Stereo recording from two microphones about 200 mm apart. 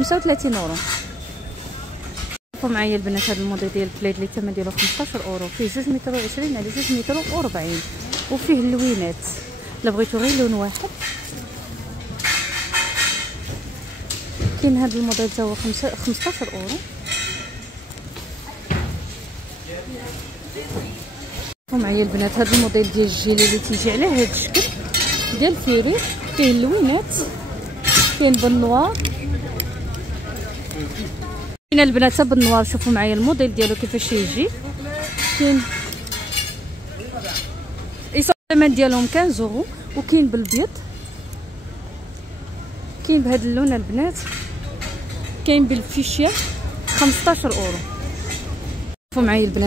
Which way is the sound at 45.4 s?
30° right (ahead or behind).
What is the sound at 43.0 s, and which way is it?
Speech, 15° right (ahead or behind).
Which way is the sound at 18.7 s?
40° left (ahead or behind).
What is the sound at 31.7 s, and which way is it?
Speech, 5° right (ahead or behind).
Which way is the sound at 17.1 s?
60° right (ahead or behind).